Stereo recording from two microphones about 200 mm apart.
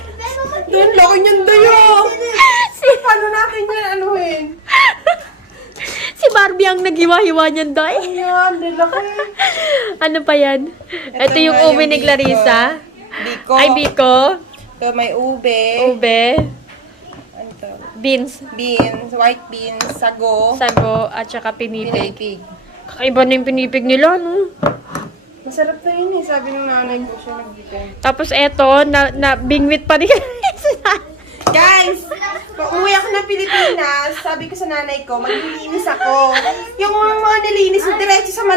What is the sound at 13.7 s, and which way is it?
A man's voice, 5° left (ahead or behind).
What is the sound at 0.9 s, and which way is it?
Speech, 50° right (ahead or behind).